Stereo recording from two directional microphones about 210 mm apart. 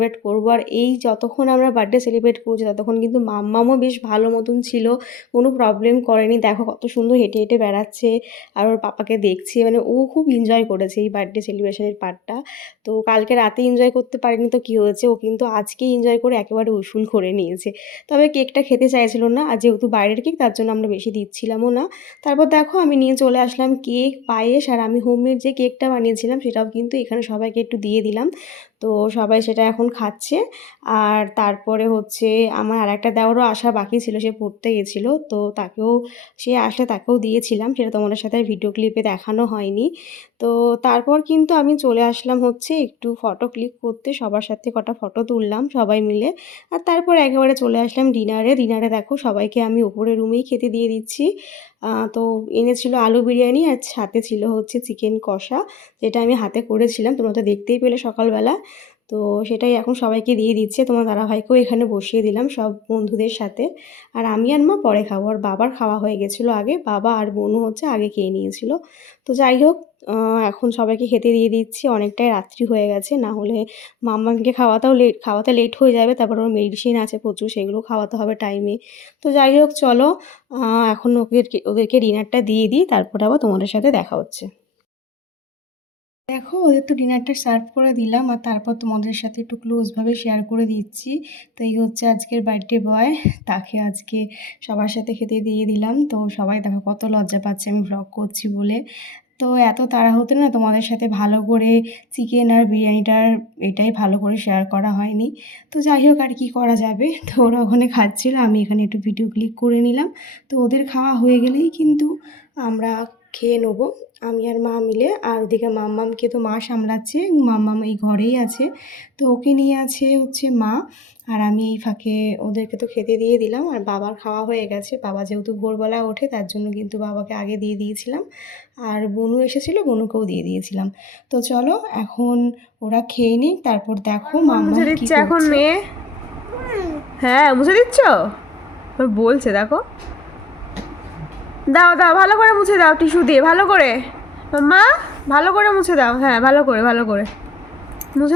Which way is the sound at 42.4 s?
35° left (ahead or behind).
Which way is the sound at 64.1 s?
35° left (ahead or behind).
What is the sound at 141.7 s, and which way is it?
A woman's voice, 5° left (ahead or behind).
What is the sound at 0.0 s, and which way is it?
Speech, 40° left (ahead or behind).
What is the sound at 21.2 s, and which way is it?
A woman's voice, 40° left (ahead or behind).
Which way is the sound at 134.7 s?
5° left (ahead or behind).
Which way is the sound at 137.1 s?
5° left (ahead or behind).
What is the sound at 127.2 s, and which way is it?
A woman's voice, 40° left (ahead or behind).